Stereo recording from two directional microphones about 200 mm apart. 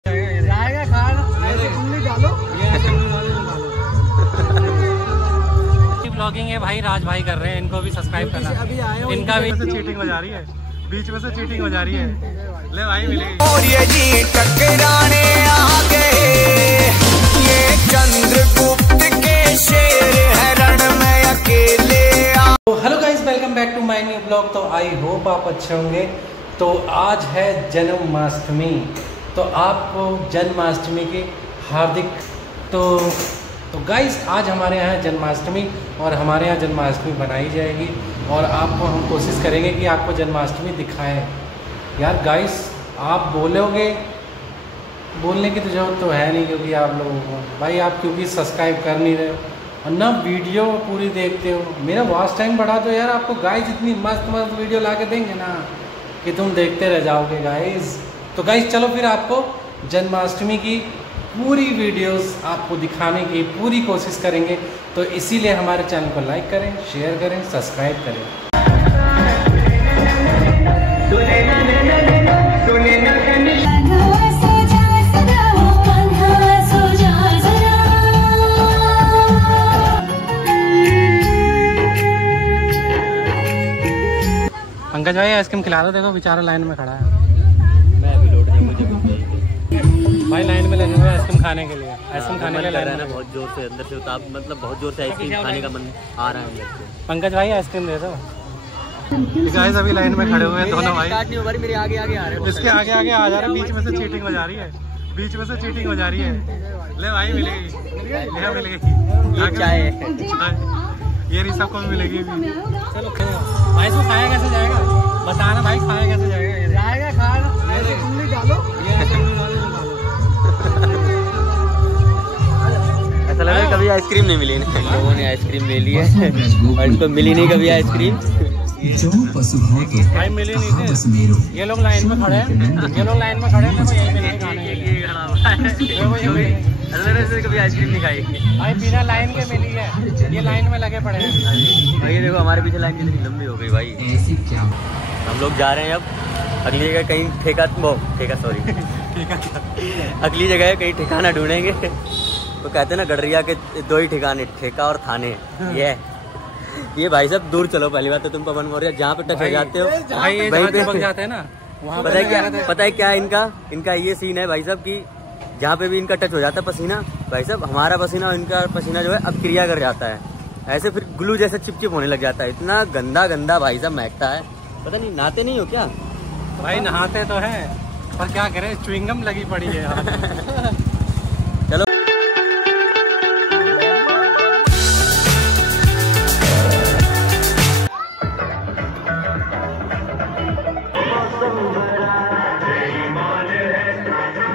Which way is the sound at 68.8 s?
55° right (ahead or behind).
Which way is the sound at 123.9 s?
15° right (ahead or behind).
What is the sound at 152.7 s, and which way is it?
Speech, 15° left (ahead or behind).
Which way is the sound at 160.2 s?
5° right (ahead or behind).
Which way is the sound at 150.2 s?
5° left (ahead or behind).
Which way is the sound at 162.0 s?
10° left (ahead or behind).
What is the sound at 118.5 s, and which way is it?
Music, 50° right (ahead or behind).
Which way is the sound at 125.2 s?
5° right (ahead or behind).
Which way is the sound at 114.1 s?
5° right (ahead or behind).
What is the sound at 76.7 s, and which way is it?
Music, 30° right (ahead or behind).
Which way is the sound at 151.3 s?
5° left (ahead or behind).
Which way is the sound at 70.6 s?
55° right (ahead or behind).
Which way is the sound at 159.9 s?
25° right (ahead or behind).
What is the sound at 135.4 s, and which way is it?
Speech, centre (ahead or behind).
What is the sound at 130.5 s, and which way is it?
Speech, 5° left (ahead or behind).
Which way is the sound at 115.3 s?
Centre (ahead or behind).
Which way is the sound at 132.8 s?
5° right (ahead or behind).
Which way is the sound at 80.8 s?
Centre (ahead or behind).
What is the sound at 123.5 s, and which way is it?
Speech, centre (ahead or behind).